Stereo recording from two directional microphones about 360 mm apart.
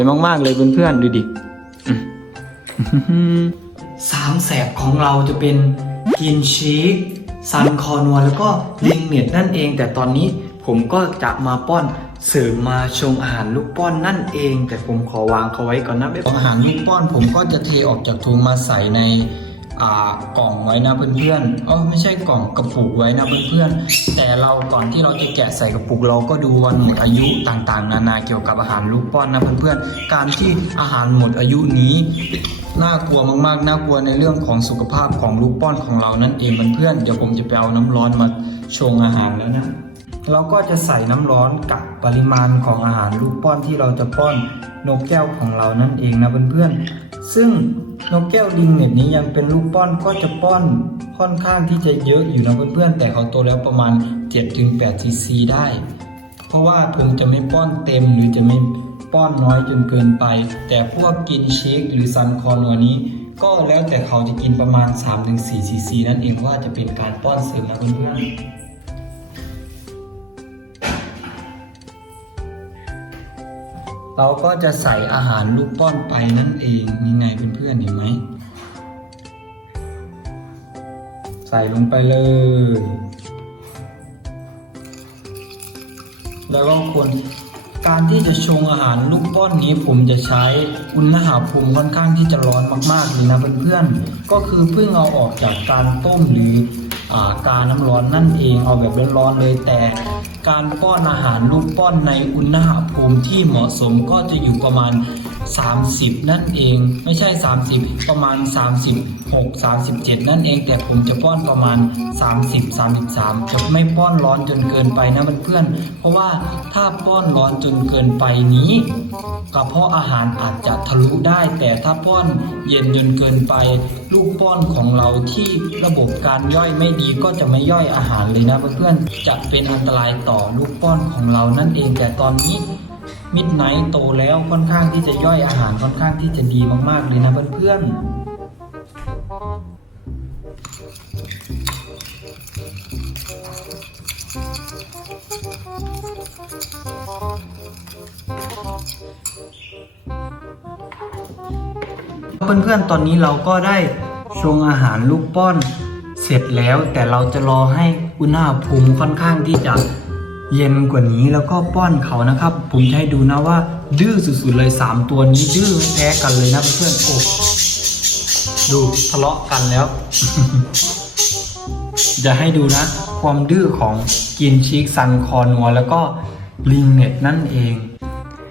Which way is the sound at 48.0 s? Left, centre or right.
Centre.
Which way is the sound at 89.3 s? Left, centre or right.
Centre.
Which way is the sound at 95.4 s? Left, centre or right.
Centre.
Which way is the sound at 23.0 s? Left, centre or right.
Centre.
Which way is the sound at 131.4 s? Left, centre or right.
Centre.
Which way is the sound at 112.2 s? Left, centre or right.
Centre.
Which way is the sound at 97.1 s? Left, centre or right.
Centre.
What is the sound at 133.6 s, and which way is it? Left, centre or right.
A man's voice, centre.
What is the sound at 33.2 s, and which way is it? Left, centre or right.
Speech, centre.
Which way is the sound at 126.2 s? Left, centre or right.
Centre.